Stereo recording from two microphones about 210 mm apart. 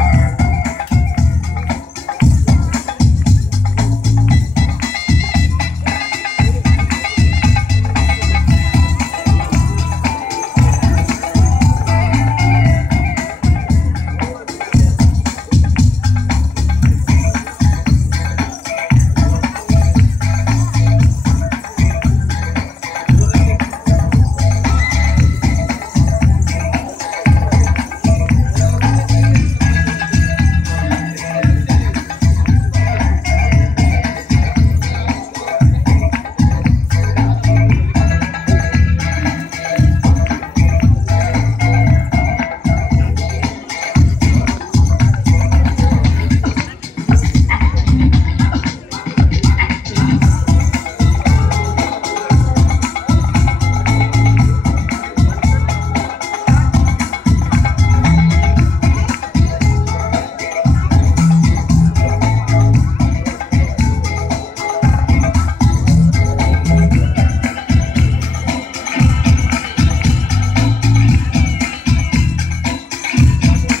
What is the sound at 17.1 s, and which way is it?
Music, 30° left (ahead or behind).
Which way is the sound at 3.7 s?
35° left (ahead or behind).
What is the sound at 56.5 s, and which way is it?
Music, 50° left (ahead or behind).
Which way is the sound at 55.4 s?
35° left (ahead or behind).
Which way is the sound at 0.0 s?
30° left (ahead or behind).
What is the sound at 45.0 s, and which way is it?
Music, 35° left (ahead or behind).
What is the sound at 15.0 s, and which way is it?
Music, 30° left (ahead or behind).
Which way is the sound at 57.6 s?
35° left (ahead or behind).